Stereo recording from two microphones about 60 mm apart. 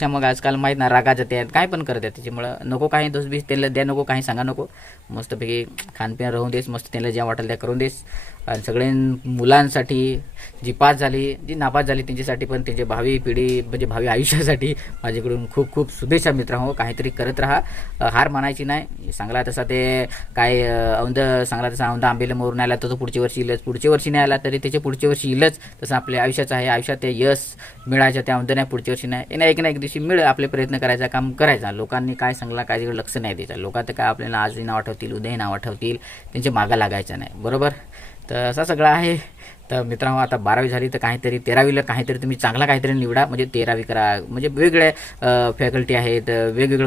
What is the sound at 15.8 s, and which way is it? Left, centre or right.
Speech, left.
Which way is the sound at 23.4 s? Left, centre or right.
Left.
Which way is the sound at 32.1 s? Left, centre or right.
Left.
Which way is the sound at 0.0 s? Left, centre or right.
Centre.